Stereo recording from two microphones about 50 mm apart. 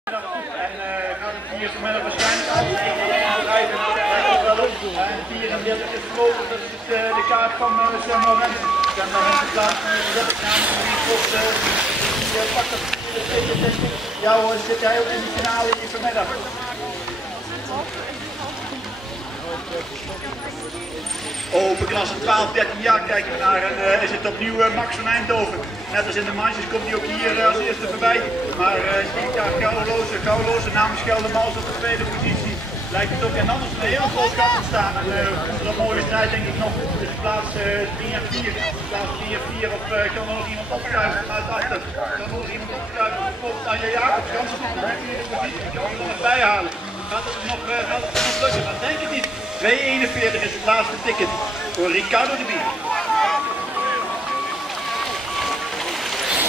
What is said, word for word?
En gaat het hier vanmiddag waarschijnlijk altijd één bedrijven en vierendertig is verloren, dat is de kaart van Samuel Rensen. Samuel Rensen plaatst nu de naam van die post, die pakt dat ja hoor, zit jij ook in de finale hier vanmiddag? Open klasse twaalf dertien jaar kijken we naar en uh, is het opnieuw uh, Max van Eindhoven. Net als in de manches komt hij ook hier uh, als eerste voorbij. Maar uh, ziet daar Gouweloze, Gouweloze namens Geldermals op de tweede positie. Lijkt het ook en anders een heel groot gat te staan. En uh, onder een mooie strijd denk ik nog. Dus plaats drie en vier. Plaats drie en vier of uh, kan er nog iemand opschuiven vanuit achter. Kan er nog iemand opschuiven. Bijvoorbeeld Anja Jacobs. Kan ze nog naar de vierde positie. Kan ze er nog bij halen. Gaat het nog, uh, gaat het nog lukken? Dat denk ik niet. twee eenenveertig is het laatste ticket voor Ricardo de Bier.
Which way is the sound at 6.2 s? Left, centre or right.
Right.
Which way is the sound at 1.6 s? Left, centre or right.
Right.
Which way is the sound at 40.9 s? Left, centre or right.
Right.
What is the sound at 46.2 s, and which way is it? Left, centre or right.
Speech, centre.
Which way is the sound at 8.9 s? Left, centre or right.
Centre.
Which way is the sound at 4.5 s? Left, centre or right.
Right.